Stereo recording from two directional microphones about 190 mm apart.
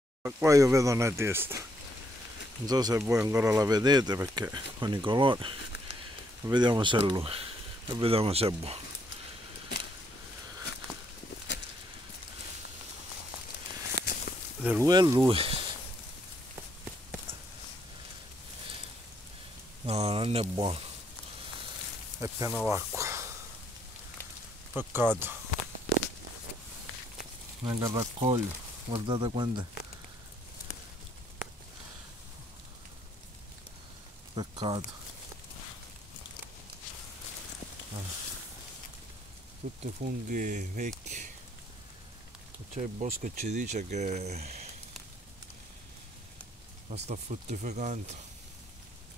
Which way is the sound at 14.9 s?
20° right (ahead or behind).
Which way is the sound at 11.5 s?
70° left (ahead or behind).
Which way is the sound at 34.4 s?
20° right (ahead or behind).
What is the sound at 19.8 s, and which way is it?
Speech, 30° right (ahead or behind).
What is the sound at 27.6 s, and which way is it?
Speech, 20° right (ahead or behind).